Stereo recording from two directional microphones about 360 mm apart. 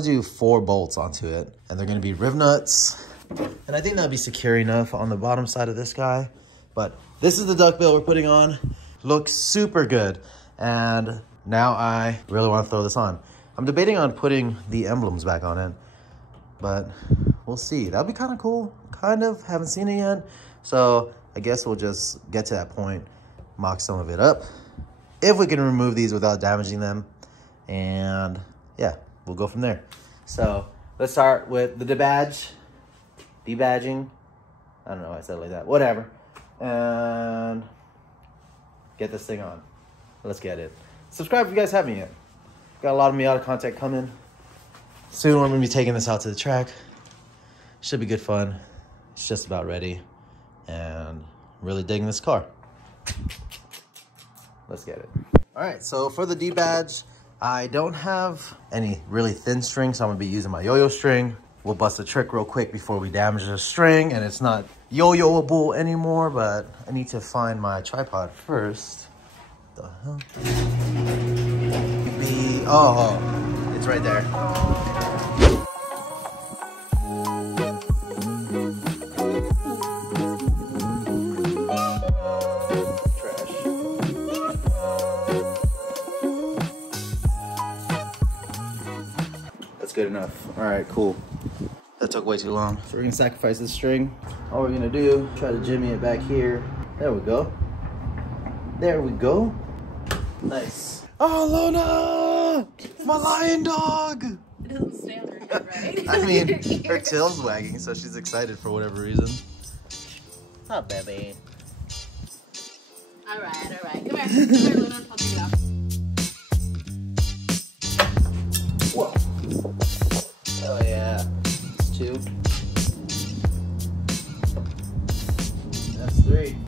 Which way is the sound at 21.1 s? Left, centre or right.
Centre.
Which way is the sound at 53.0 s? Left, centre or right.
Centre.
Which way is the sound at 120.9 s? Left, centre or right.
Centre.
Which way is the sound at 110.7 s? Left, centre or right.
Centre.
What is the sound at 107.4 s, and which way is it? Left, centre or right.
Speech, centre.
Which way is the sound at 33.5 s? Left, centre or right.
Centre.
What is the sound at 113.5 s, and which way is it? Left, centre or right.
Music, centre.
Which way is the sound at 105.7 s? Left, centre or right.
Centre.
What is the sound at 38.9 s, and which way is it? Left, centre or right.
Speech, centre.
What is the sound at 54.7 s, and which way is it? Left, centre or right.
Speech, centre.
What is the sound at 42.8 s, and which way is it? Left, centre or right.
Speech, centre.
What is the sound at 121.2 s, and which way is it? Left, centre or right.
Music, centre.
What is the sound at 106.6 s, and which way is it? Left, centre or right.
Music, centre.